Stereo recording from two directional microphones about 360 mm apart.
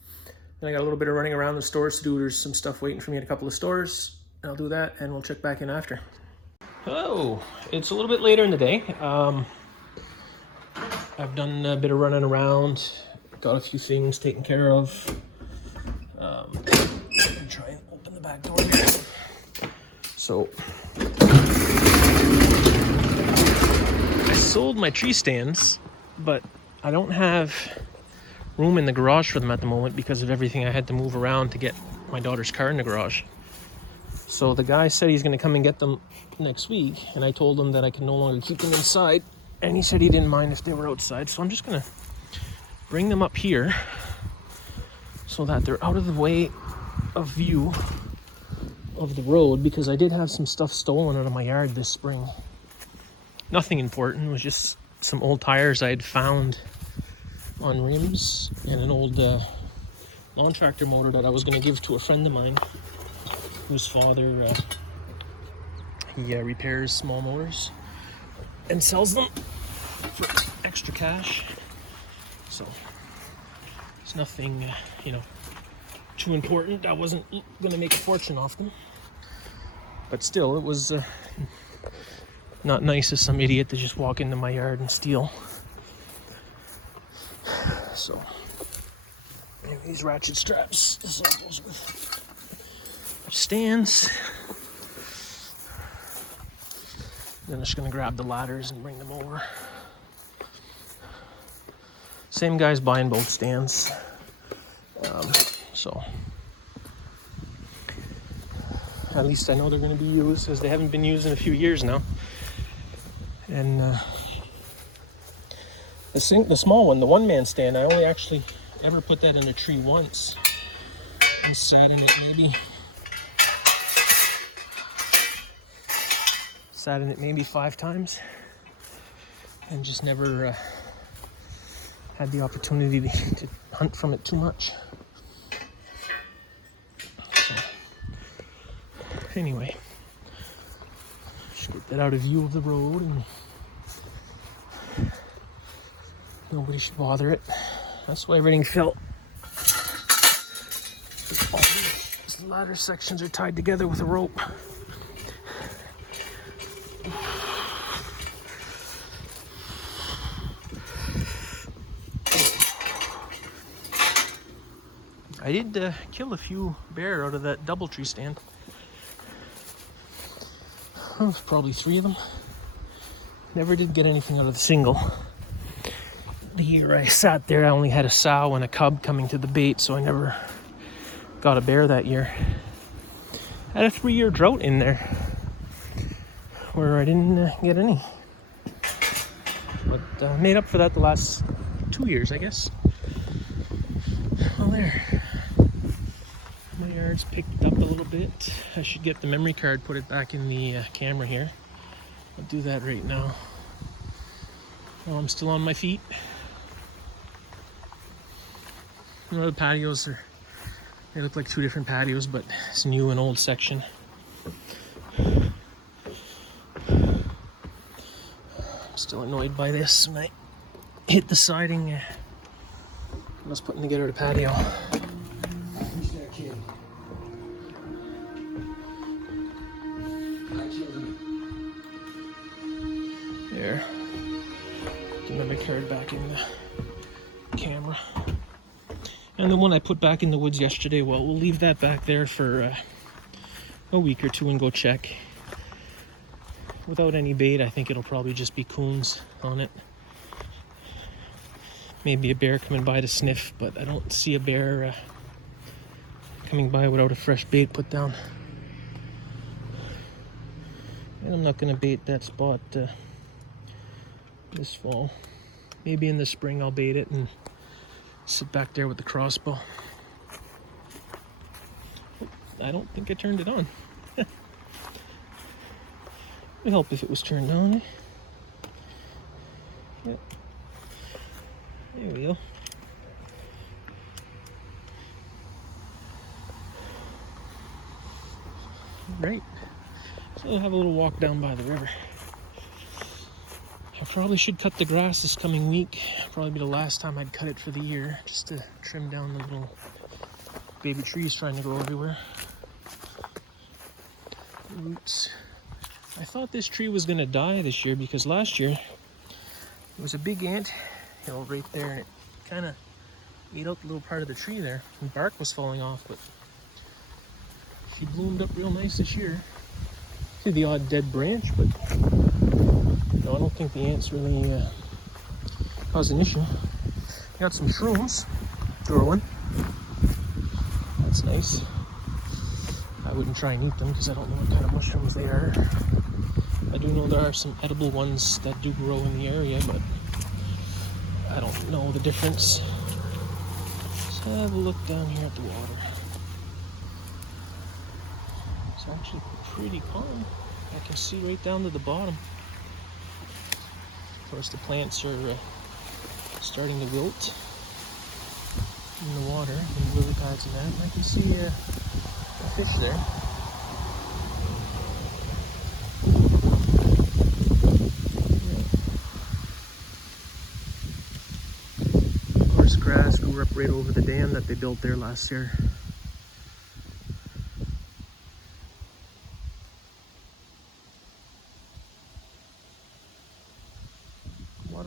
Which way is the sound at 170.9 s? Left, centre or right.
Centre.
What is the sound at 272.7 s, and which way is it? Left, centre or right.
Speech, right.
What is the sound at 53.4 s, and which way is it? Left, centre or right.
Speech, centre.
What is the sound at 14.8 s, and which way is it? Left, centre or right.
Speech, centre.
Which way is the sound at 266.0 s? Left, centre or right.
Right.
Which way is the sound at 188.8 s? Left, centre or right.
Left.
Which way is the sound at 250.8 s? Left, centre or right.
Centre.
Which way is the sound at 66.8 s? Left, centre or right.
Right.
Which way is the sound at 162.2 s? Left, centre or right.
Left.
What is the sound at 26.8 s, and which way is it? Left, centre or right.
Speech, centre.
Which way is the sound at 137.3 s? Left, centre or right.
Left.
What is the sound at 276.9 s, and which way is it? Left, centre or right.
Speech, right.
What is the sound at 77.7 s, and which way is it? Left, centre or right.
Speech, right.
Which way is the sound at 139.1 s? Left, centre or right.
Centre.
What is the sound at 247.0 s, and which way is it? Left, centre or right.
Speech, right.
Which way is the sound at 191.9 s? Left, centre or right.
Centre.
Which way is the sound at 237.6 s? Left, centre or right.
Centre.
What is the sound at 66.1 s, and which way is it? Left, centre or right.
Speech, centre.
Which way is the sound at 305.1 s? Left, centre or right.
Centre.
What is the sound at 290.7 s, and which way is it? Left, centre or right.
Speech, right.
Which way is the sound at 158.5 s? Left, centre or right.
Centre.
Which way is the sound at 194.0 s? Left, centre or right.
Centre.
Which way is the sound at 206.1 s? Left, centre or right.
Right.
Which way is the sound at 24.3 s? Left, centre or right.
Centre.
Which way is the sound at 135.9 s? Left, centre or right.
Left.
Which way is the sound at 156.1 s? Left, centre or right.
Left.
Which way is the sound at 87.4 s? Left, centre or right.
Centre.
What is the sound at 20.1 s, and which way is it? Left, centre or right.
Drawer open or close, centre.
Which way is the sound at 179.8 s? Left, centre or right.
Centre.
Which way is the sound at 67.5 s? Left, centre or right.
Centre.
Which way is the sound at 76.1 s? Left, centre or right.
Right.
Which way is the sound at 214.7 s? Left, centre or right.
Centre.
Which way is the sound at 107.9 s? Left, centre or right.
Centre.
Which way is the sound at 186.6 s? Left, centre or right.
Centre.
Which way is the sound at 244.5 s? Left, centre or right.
Right.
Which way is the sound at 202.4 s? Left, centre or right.
Centre.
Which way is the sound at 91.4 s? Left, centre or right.
Left.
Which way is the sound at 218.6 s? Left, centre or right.
Centre.